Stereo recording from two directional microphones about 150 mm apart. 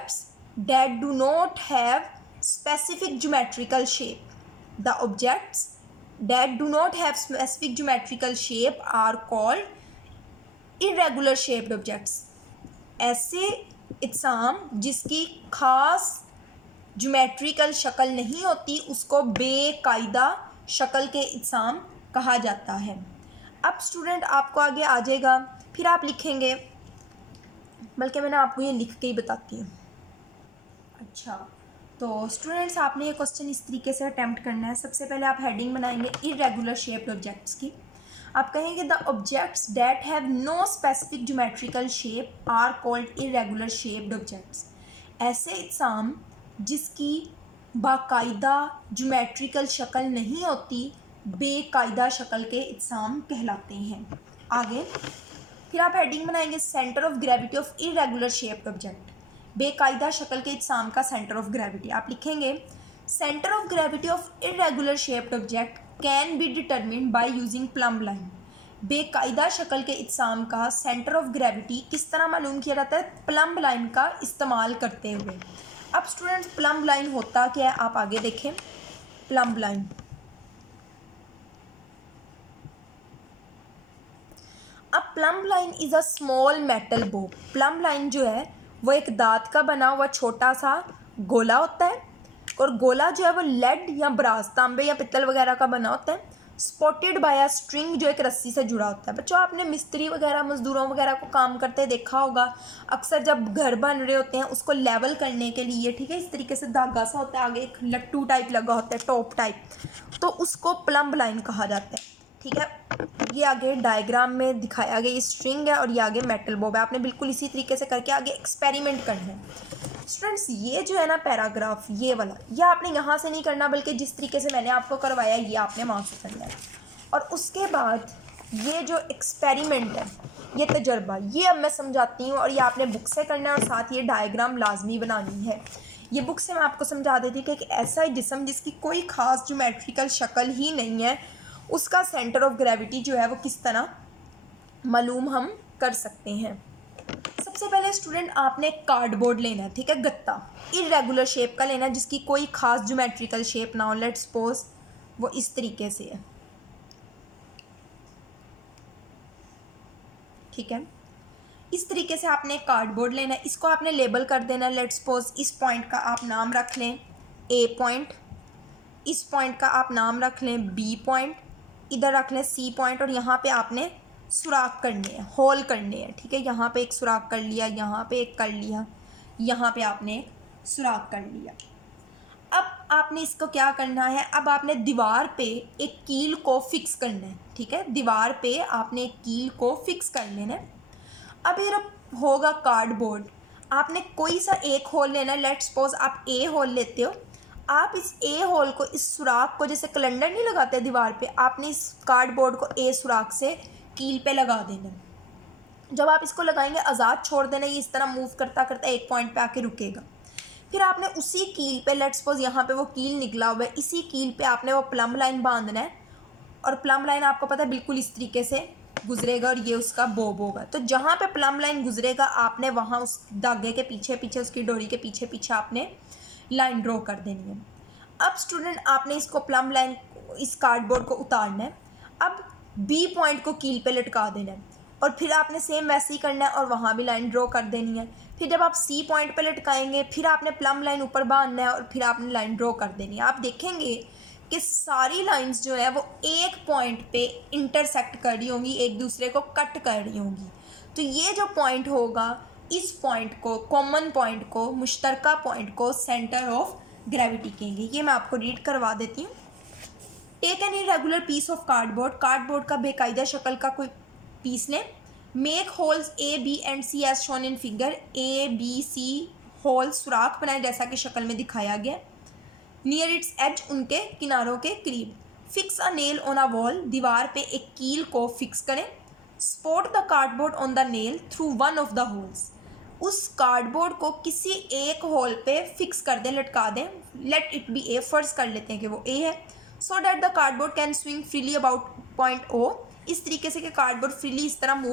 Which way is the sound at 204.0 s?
35° right (ahead or behind).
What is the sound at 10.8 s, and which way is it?
A woman's voice, 35° right (ahead or behind).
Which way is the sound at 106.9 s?
35° right (ahead or behind).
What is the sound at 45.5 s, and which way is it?
A woman's voice, 25° right (ahead or behind).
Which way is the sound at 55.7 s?
25° right (ahead or behind).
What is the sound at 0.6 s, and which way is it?
A woman's voice, 25° right (ahead or behind).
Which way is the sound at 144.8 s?
20° right (ahead or behind).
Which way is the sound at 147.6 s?
25° right (ahead or behind).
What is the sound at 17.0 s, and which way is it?
A woman's voice, 35° right (ahead or behind).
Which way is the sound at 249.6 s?
40° right (ahead or behind).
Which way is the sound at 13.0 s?
30° right (ahead or behind).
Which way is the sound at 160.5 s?
25° right (ahead or behind).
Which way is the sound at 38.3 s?
20° right (ahead or behind).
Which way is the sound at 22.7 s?
35° right (ahead or behind).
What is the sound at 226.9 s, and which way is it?
A woman's voice, 35° right (ahead or behind).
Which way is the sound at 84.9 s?
25° right (ahead or behind).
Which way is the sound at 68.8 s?
30° right (ahead or behind).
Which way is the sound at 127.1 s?
30° right (ahead or behind).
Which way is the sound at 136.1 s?
25° right (ahead or behind).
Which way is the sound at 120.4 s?
20° right (ahead or behind).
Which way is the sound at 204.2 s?
40° right (ahead or behind).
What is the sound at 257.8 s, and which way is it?
A woman's voice, 25° right (ahead or behind).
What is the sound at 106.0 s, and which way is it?
A woman's voice, 10° right (ahead or behind).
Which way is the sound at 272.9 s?
35° right (ahead or behind).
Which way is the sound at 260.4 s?
30° right (ahead or behind).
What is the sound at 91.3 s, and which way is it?
A woman's voice, 25° right (ahead or behind).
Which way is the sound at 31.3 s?
20° right (ahead or behind).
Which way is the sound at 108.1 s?
20° right (ahead or behind).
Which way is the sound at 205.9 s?
25° right (ahead or behind).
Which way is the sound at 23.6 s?
25° right (ahead or behind).